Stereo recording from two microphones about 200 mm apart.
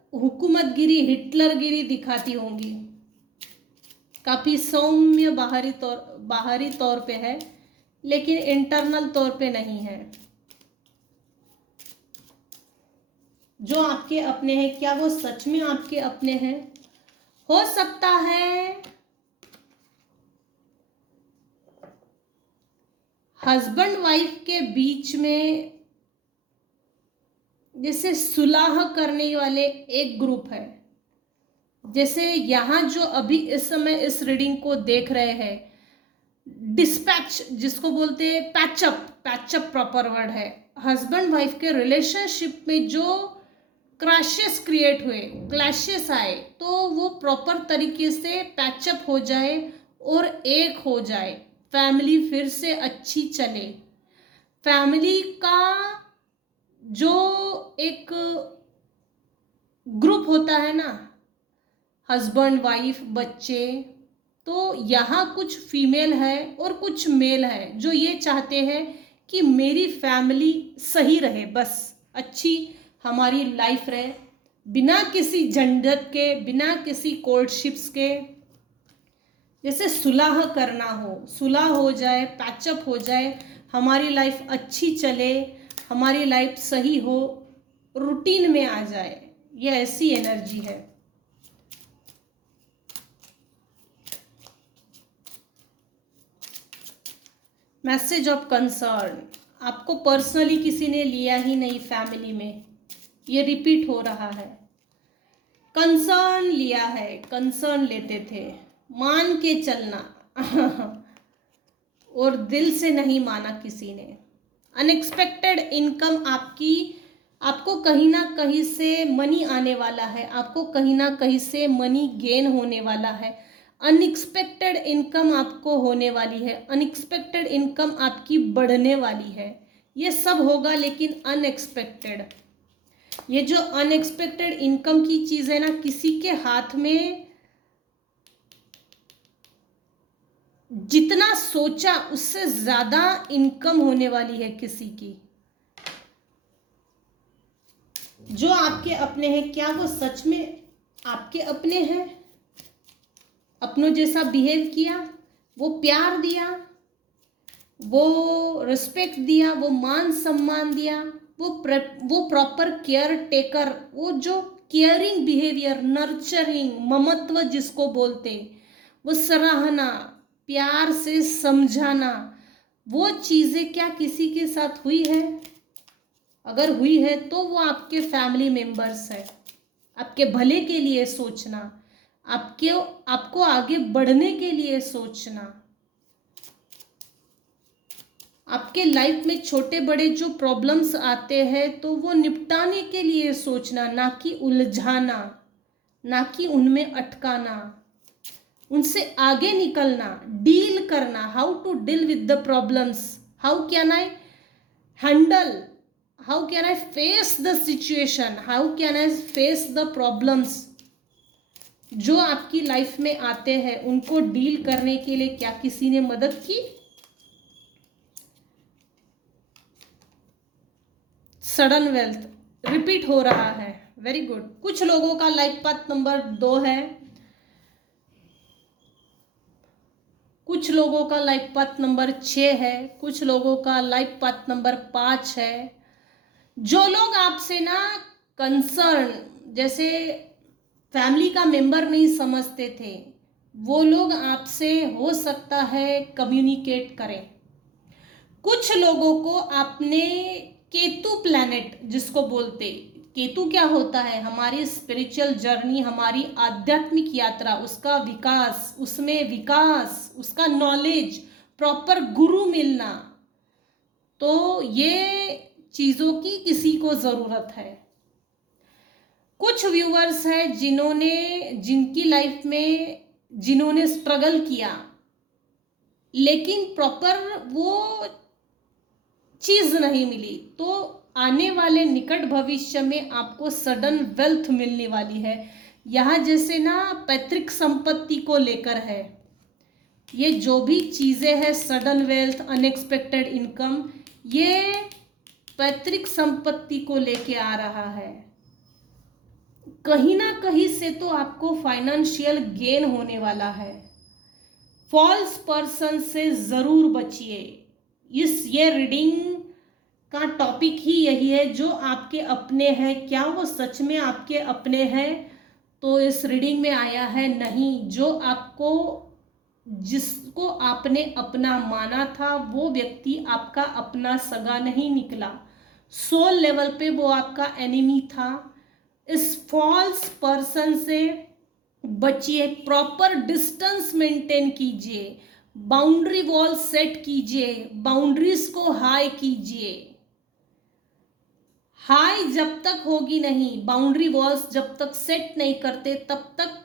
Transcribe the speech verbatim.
हुकूमतगिरी, हिटलरगिरी दिखाती होंगी। काफ़ी सौम्य बाहरी तौर बाहरी तौर पे है, लेकिन इंटरनल तौर पे नहीं है। जो आपके अपने हैं, क्या वो सच में आपके अपने हैं? हो सकता है हस्बैंड वाइफ के बीच में जैसे सुलह करने वाले एक ग्रुप है। जैसे यहाँ जो अभी इस समय इस रीडिंग को देख रहे हैं, डिस्पैच जिसको बोलते हैं, पैचअप, पैचअप प्रॉपर वर्ड है। हस्बैंड वाइफ के रिलेशनशिप में जो क्रैशेस क्रिएट हुए, क्लैशेस आए, तो वो प्रॉपर तरीके से पैचअप हो जाए और एक हो जाए, फैमिली फिर से अच्छी चले। फैमिली का जो एक ग्रुप होता है ना, हस्बैंड वाइफ बच्चे, तो यहाँ कुछ फीमेल है और कुछ मेल है जो ये चाहते हैं कि मेरी फैमिली सही रहे, बस अच्छी हमारी लाइफ रहे, बिना किसी झंझट के, बिना किसी कोर्टशिप्स के। जैसे सुलह करना हो, सुलह हो जाए, पैचअप हो जाए, हमारी लाइफ अच्छी चले, हमारी लाइफ सही हो, रूटीन में आ जाए, ये ऐसी एनर्जी है। मैसेज ऑफ कंसर्न, आपको पर्सनली किसी ने लिया ही नहीं फैमिली में, ये रिपीट हो रहा है। कंसर्न लिया है, कंसर्न लेते थे, मान के चलना और दिल से नहीं माना किसी ने। अनएक्सपेक्टेड इनकम आपकी, आपको कहीं ना कहीं से मनी आने वाला है, आपको कहीं ना कहीं से मनी गेन होने वाला है। अनएक्सपेक्टेड इनकम आपको होने वाली है, अनएक्सपेक्टेड इनकम आपकी बढ़ने वाली है। ये सब होगा लेकिन अनएक्सपेक्टेड। ये जो अनएक्सपेक्टेड इनकम की चीज़ है ना, किसी के हाथ में जितना सोचा उससे ज़्यादा इनकम होने वाली है किसी की। जो आपके अपने हैं, क्या वो सच में आपके अपने हैं? अपनों जैसा बिहेव किया, वो प्यार दिया, वो रिस्पेक्ट दिया, वो मान सम्मान दिया, वो वो प्रॉपर केयर टेकर, वो जो केयरिंग बिहेवियर, नर्चरिंग, ममत्व जिसको बोलते, वो सराहना, प्यार से समझाना, वो चीज़ें क्या किसी के साथ हुई है? अगर हुई है तो वो आपके फैमिली मेंबर्स है। आपके भले के लिए सोचना, आपके आपको आगे बढ़ने के लिए सोचना, आपके लाइफ में छोटे बड़े जो प्रॉब्लम्स आते हैं तो वो निपटाने के लिए सोचना, ना कि उलझाना, ना कि उनमें अटकाना, उनसे आगे निकलना, डील करना, how to deal with the problems, how can I handle, how can I face the situation, how can I face the problems जो आपकी लाइफ में आते हैं, उनको डील करने के लिए क्या किसी ने मदद की? सडन वेल्थ रिपीट हो रहा है, वेरी गुड। कुछ लोगों का लाइफ पाथ नंबर दो है, कुछ लोगों का लाइफ पाथ नंबर छः है, कुछ लोगों का लाइफ पाथ नंबर पाँच है। जो लोग आपसे ना कंसर्न, जैसे फैमिली का मेंबर नहीं समझते थे, वो लोग आपसे हो सकता है कम्युनिकेट करें। कुछ लोगों को आपने केतु प्लैनेट जिसको बोलते, केतु क्या होता है? हमारी स्पिरिचुअल जर्नी, हमारी आध्यात्मिक यात्रा, उसका विकास, उसमें विकास, उसका नॉलेज, प्रॉपर गुरु मिलना, तो ये चीज़ों की किसी को ज़रूरत है। कुछ व्यूअर्स हैं जिन्होंने, जिनकी लाइफ में जिन्होंने स्ट्रगल किया लेकिन प्रॉपर वो चीज़ नहीं मिली, तो आने वाले निकट भविष्य में आपको सडन वेल्थ मिलने वाली है। यहाँ जैसे ना पैतृक संपत्ति को लेकर है, ये जो भी चीज़ें हैं, सडन वेल्थ, अनएक्सपेक्टेड इनकम, ये पैतृक संपत्ति को लेके आ रहा है। कहीं ना कहीं से तो आपको फाइनेंशियल गेन होने वाला है। फॉल्स पर्सन से ज़रूर बचिए। इस ये रीडिंग का टॉपिक ही यही है, जो आपके अपने हैं क्या वो सच में आपके अपने हैं? तो इस रीडिंग में आया है नहीं। जो आपको, जिसको आपने अपना माना था, वो व्यक्ति आपका अपना सगा नहीं निकला। सोल लेवल पे वो आपका एनिमी था। इस फॉल्स पर्सन से बचिए, प्रॉपर डिस्टेंस मेंटेन कीजिए, बाउंड्री वॉल सेट कीजिए, बाउंड्रीज को हाई कीजिए। हाई जब तक होगी नहीं, बाउंड्री वॉल्स जब तक सेट नहीं करते, तब तक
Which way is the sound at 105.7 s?
55° right (ahead or behind).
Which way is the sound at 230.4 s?
55° right (ahead or behind).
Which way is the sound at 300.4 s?
45° right (ahead or behind).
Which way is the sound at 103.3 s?
50° right (ahead or behind).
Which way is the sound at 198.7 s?
55° right (ahead or behind).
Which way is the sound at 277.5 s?
45° right (ahead or behind).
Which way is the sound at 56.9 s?
50° right (ahead or behind).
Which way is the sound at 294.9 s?
10° left (ahead or behind).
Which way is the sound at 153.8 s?
55° right (ahead or behind).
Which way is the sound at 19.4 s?
20° right (ahead or behind).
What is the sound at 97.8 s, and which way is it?
A woman's voice, 55° right (ahead or behind).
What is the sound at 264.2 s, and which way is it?
A woman's voice, 50° right (ahead or behind).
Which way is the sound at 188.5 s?
55° right (ahead or behind).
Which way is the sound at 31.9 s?
55° right (ahead or behind).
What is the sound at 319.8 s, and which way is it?
A woman's voice, 45° right (ahead or behind).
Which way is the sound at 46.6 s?
50° right (ahead or behind).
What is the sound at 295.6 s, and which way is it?
A woman's voice, 50° right (ahead or behind).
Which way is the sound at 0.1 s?
50° right (ahead or behind).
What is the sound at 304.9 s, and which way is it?
A woman's voice, 45° right (ahead or behind).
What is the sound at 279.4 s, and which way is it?
A woman's voice, 45° right (ahead or behind).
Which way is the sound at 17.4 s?
55° right (ahead or behind).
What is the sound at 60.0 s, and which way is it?
A woman's voice, 55° right (ahead or behind).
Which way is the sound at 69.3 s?
55° right (ahead or behind).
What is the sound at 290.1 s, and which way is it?
A woman's voice, 50° right (ahead or behind).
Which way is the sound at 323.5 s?
55° right (ahead or behind).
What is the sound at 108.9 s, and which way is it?
A woman's voice, 55° right (ahead or behind).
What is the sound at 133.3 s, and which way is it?
A woman's voice, 55° right (ahead or behind).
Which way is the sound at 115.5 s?
55° right (ahead or behind).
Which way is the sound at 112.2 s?
55° right (ahead or behind).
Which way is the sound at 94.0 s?
30° right (ahead or behind).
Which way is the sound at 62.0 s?
55° right (ahead or behind).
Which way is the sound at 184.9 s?
50° right (ahead or behind).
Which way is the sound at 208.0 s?
55° right (ahead or behind).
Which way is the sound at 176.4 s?
50° right (ahead or behind).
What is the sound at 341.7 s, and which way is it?
A woman's voice, 50° right (ahead or behind).